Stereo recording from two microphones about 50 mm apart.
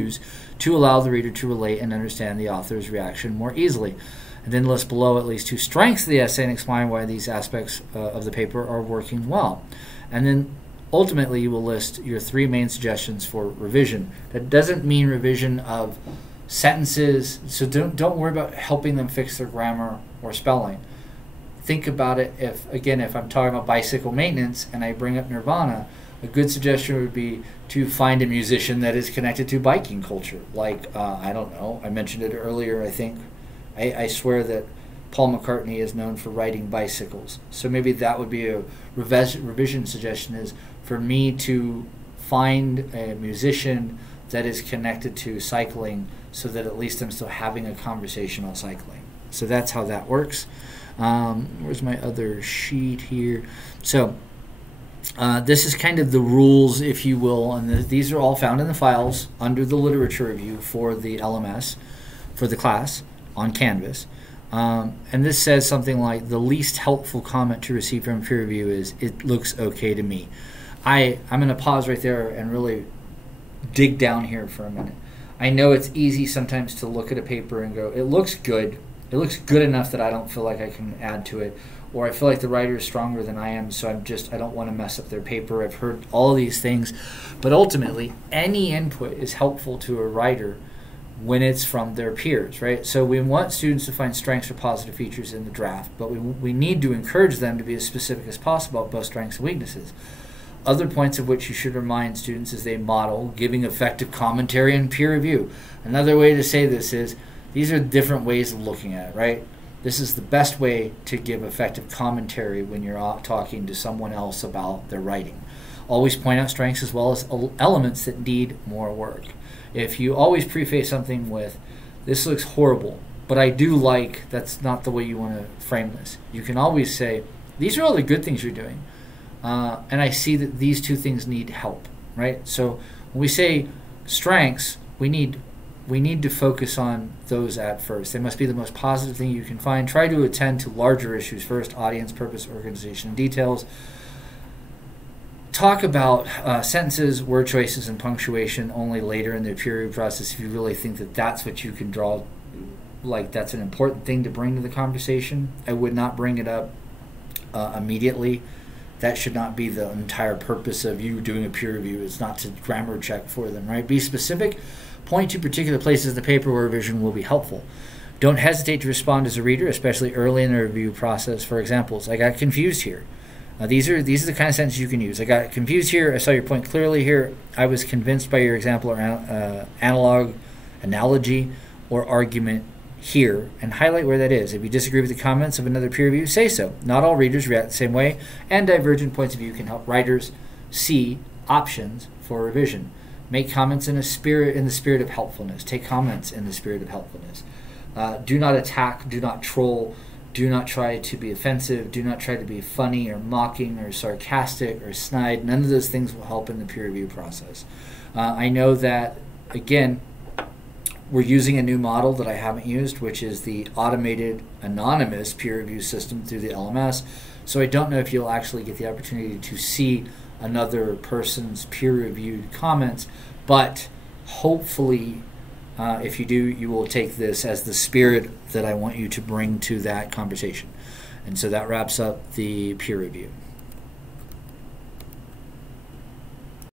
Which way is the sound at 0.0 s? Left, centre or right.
Centre.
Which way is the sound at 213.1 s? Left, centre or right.
Centre.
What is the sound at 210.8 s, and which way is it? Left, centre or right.
Speech, centre.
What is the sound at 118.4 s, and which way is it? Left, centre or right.
Speech, centre.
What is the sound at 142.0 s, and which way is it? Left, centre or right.
Speech, centre.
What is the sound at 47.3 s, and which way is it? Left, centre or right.
Speech, centre.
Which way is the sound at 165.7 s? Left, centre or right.
Centre.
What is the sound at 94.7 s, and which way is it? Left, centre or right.
Speech, centre.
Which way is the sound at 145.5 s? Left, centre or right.
Centre.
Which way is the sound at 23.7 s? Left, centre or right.
Centre.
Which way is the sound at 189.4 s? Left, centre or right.
Centre.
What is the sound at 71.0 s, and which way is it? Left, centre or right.
Speech, centre.